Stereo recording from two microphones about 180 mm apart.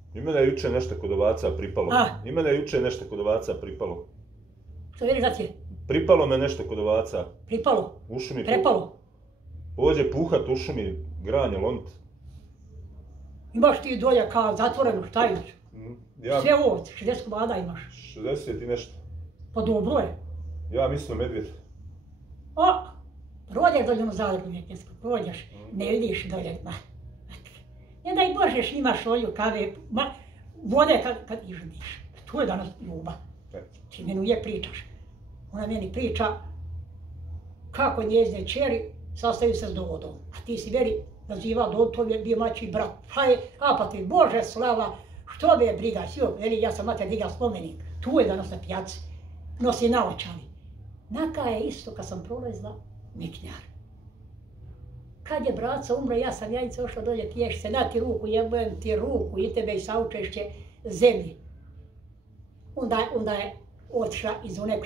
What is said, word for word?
I mene je juče nešto kod ovaca pripalo. A? I mene je juče nešto kod ovaca pripalo. Što vidiš da ti je? Pripalo me nešto kod ovaca. Pripalo? Ušu mi prepalo? Pođe puhat, ušu mi granje lomit. Imaš ti dolje kao zatvoreno, šta imaš? Ja... Sve ovce, šezdeset komada imaš. šezdeset i nešto. Pa dobro je. Ja mislim medvjed. O, prođeš dolje u Zadrugu Vjetnjensku, prođeš, mm. ne vidiš dolje. Ne daj Božeš, imaš olju, kave, ma, vode kad, kad izždiš. To je danas ljubav. Ti meni uvijek pričaš. Ona meni priča kako njezine čeri sastaju se s Dodom. A ti si veri nazivao Dod, to je bio mači brat. Pa je, a pa ti Bože slava, što me je briga, sjo, veli, ja sam mater digao spomenik. Tu je danas na pijaci, nosi naočali. Naka je isto kad sam prolazila Miknjar. Kad je braca umro, ja sam jajice ošla dolje pješice, na ti ruku, jebem ti ruku i tebe i saučešće zemlji. Onda, onda je otišla iz one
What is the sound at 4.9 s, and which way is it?
Speech, 20° right (ahead or behind).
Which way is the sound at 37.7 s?
20° right (ahead or behind).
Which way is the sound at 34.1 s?
20° right (ahead or behind).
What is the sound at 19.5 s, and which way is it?
Speech, 15° right (ahead or behind).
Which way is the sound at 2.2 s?
10° left (ahead or behind).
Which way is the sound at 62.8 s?
20° right (ahead or behind).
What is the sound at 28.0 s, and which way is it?
A woman's voice, 15° right (ahead or behind).